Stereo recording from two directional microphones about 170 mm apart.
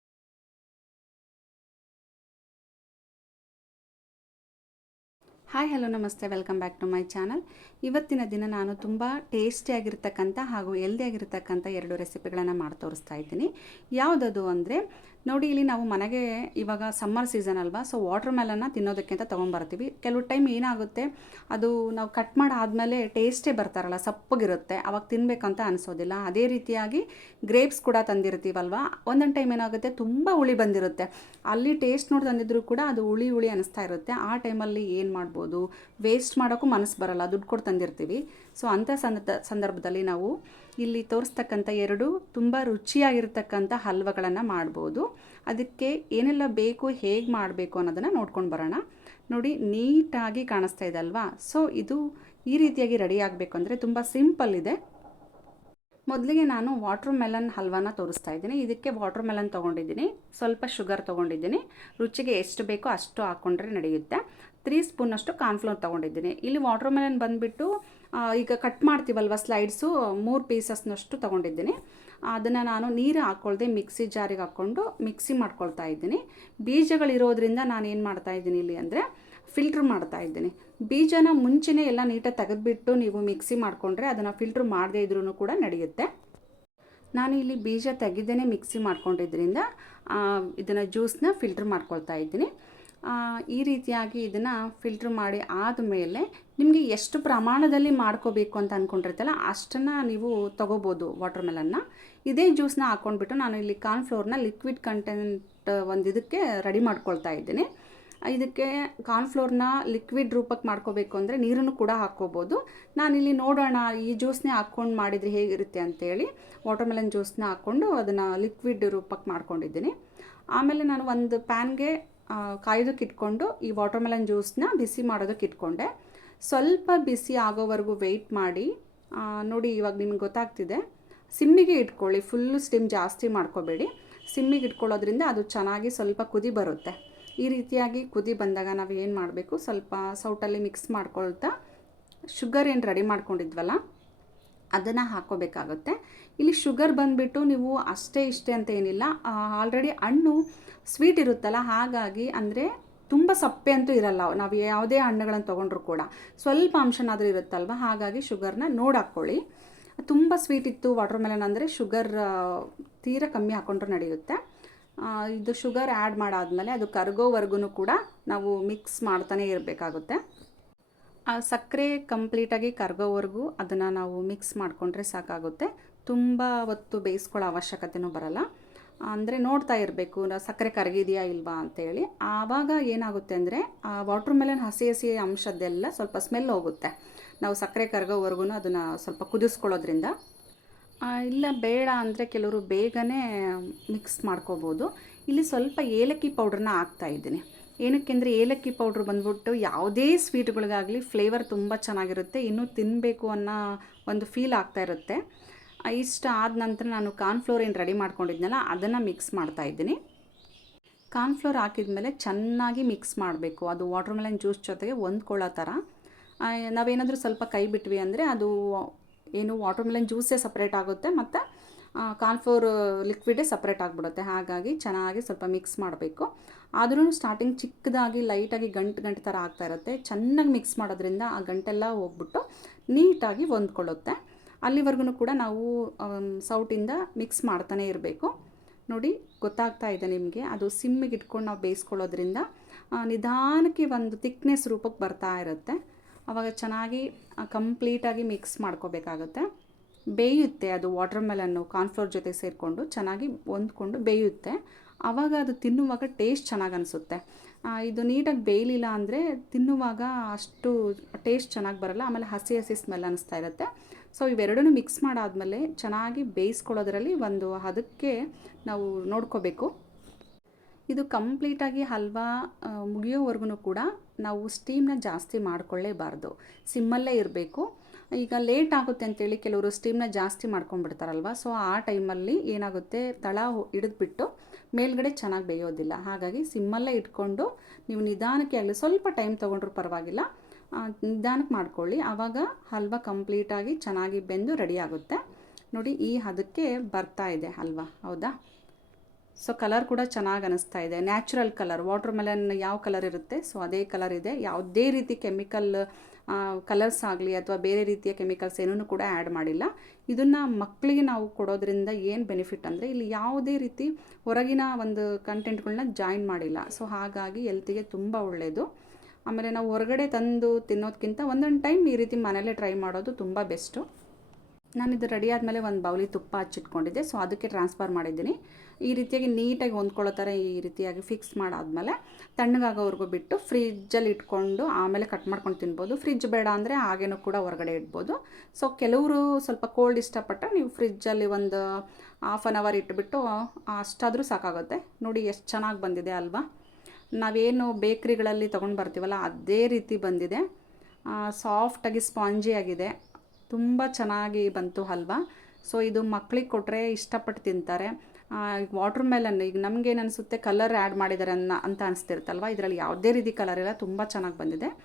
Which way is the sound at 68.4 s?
20° left (ahead or behind).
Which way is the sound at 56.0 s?
20° left (ahead or behind).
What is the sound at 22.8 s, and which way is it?
Speech, 20° left (ahead or behind).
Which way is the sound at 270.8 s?
20° left (ahead or behind).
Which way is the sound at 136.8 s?
20° left (ahead or behind).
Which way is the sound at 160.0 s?
20° left (ahead or behind).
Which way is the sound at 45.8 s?
20° left (ahead or behind).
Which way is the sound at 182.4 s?
20° left (ahead or behind).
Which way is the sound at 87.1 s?
15° left (ahead or behind).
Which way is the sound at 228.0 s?
25° left (ahead or behind).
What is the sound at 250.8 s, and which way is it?
A woman's voice, 20° left (ahead or behind).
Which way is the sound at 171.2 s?
15° left (ahead or behind).